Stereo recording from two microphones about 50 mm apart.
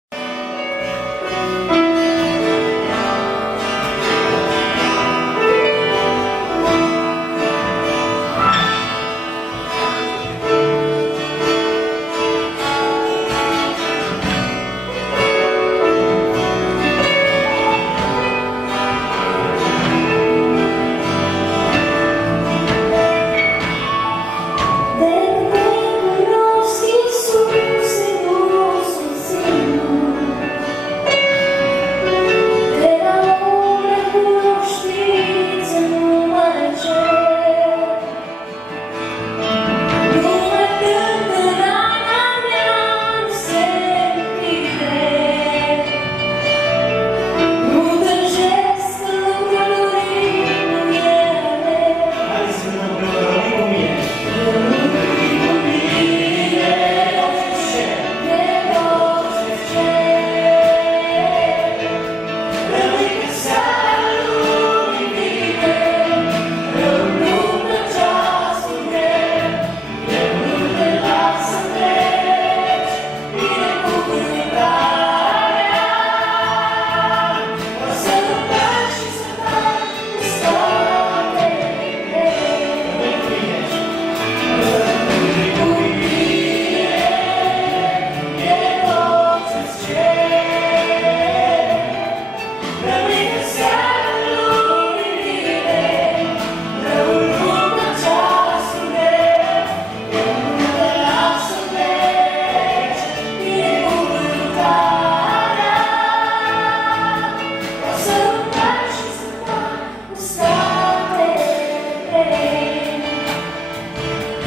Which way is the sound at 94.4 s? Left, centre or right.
Centre.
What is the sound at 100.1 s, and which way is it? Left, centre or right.
Music, centre.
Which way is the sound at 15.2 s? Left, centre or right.
Centre.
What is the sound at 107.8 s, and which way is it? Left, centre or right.
Music, centre.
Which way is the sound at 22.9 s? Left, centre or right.
Centre.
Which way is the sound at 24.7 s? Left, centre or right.
Centre.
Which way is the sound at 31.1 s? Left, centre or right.
Centre.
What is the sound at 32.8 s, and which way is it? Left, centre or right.
Music, centre.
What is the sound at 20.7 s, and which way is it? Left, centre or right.
Music, left.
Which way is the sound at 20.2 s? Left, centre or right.
Centre.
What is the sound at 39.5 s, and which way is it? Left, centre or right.
Music, centre.